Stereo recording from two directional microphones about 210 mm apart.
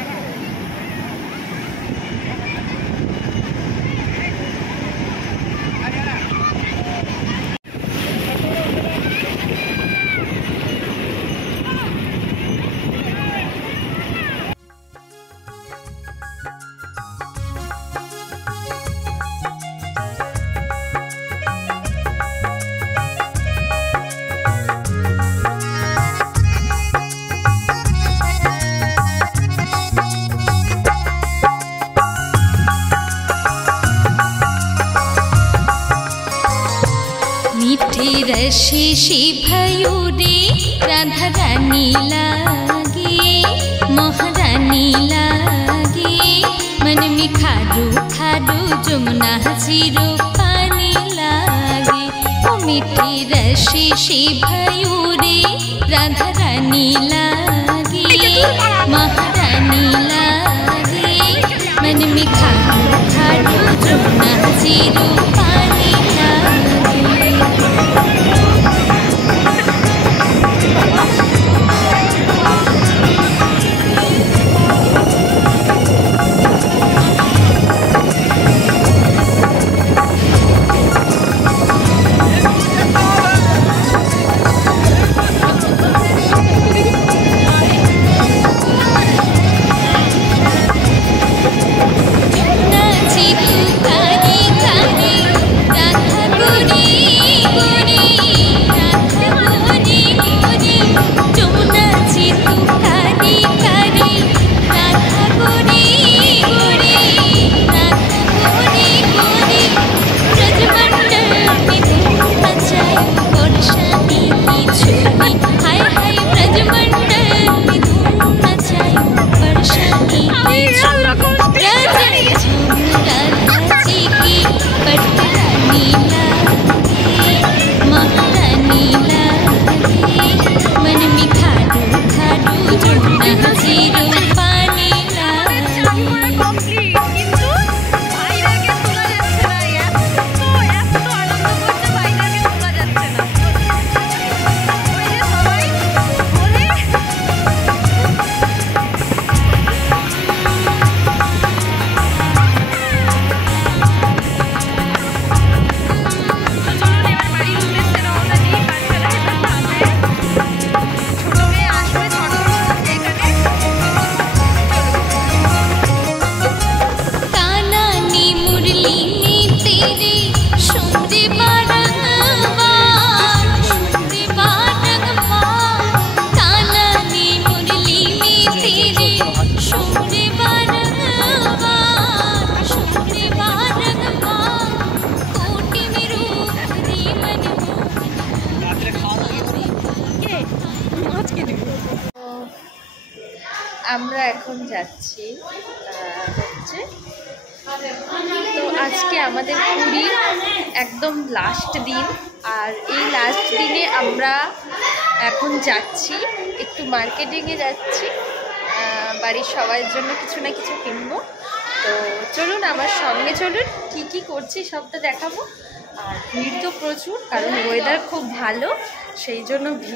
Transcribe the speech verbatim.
रसी भयुरे राधा रानी लागे महारानी लागे मन में खारू खारू जमुना जीरो पानी लागे ओ मीठी रसी भयुरे राधा रानी लागे महारानी लागे मन में खारू खारू जमुना जीरो पानी लागे। আমরা এখন যাচ্ছি হচ্ছে তো আজকে আমাদের পুরী একদম লাস্ট দিন আর এই লাস্ট দিনে আমরা এখন যাচ্ছি একটু মার্কেটিংয়ে যাচ্ছি বাড়ির সবার জন্য কিছু না কিছু কিনবো। তো চলুন আমার সঙ্গে চলুন, কী কী করছি সবটা দেখাবো। আর ভিড় তো প্রচুর, কারণ ওয়েদার খুব ভালো, সেই জন্য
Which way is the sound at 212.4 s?
5° right (ahead or behind).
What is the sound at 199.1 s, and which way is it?
A woman's voice, 5° right (ahead or behind).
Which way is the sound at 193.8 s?
Centre (ahead or behind).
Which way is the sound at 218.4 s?
Centre (ahead or behind).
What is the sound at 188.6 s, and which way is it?
Vehicle, 45° right (ahead or behind).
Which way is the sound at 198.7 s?
5° right (ahead or behind).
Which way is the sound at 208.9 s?
5° right (ahead or behind).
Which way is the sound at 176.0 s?
Centre (ahead or behind).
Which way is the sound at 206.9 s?
5° right (ahead or behind).